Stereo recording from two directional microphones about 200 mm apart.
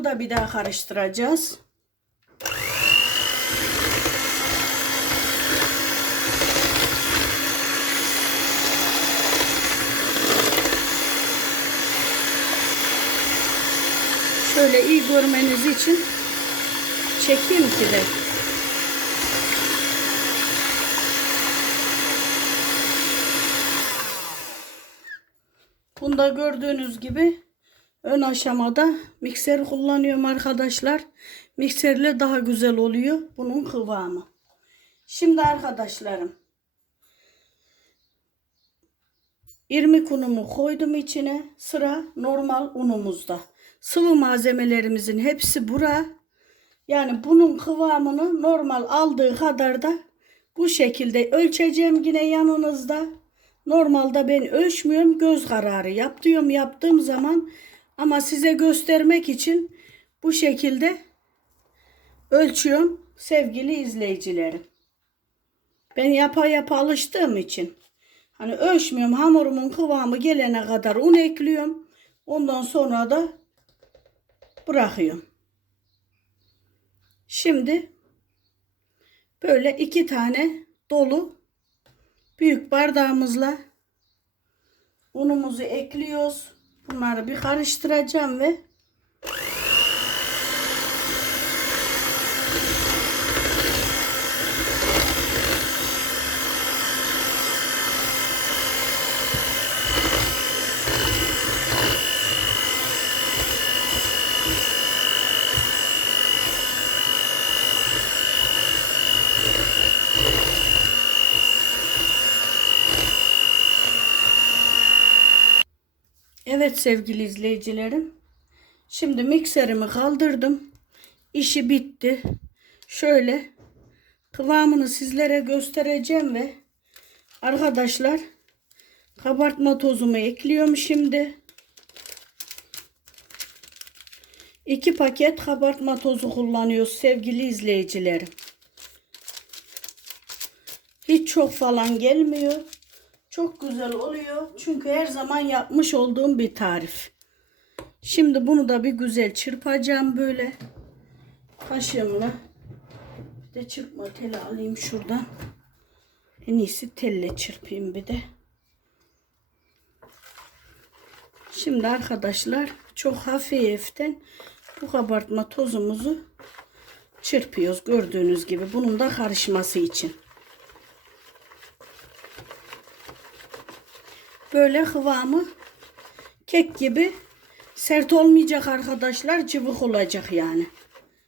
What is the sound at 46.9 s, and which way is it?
Speech, 25° right (ahead or behind).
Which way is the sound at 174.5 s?
40° right (ahead or behind).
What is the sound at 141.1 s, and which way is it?
Speech, 40° right (ahead or behind).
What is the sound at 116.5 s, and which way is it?
Speech, 35° right (ahead or behind).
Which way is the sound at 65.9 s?
35° right (ahead or behind).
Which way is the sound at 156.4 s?
35° right (ahead or behind).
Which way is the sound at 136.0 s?
35° right (ahead or behind).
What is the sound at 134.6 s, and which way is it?
Speech, 35° right (ahead or behind).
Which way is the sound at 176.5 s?
35° right (ahead or behind).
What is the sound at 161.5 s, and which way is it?
Speech, 35° right (ahead or behind).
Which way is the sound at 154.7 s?
45° right (ahead or behind).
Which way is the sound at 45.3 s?
50° right (ahead or behind).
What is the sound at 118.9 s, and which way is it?
Speech, 20° right (ahead or behind).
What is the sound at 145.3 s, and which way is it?
Speech, 20° right (ahead or behind).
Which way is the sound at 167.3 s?
35° right (ahead or behind).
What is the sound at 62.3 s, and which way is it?
Speech, 50° right (ahead or behind).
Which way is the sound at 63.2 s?
30° right (ahead or behind).